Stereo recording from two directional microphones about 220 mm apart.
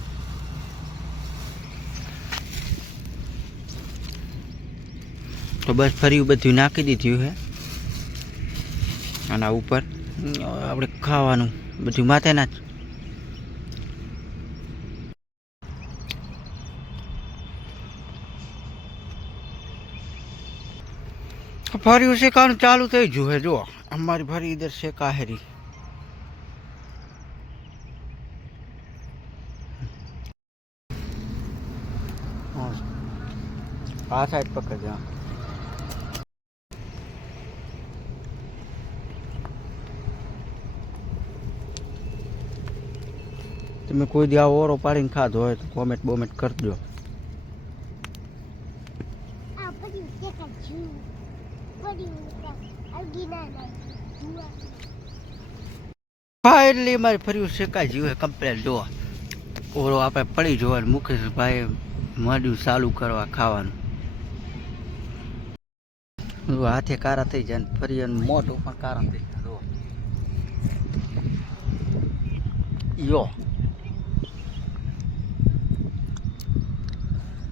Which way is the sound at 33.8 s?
20° right (ahead or behind).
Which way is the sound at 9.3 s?
Centre (ahead or behind).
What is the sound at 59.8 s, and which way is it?
Speech, centre (ahead or behind).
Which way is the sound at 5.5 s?
Centre (ahead or behind).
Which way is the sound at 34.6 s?
15° right (ahead or behind).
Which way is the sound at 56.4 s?
Centre (ahead or behind).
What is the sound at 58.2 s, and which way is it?
Speech, centre (ahead or behind).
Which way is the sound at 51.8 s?
20° left (ahead or behind).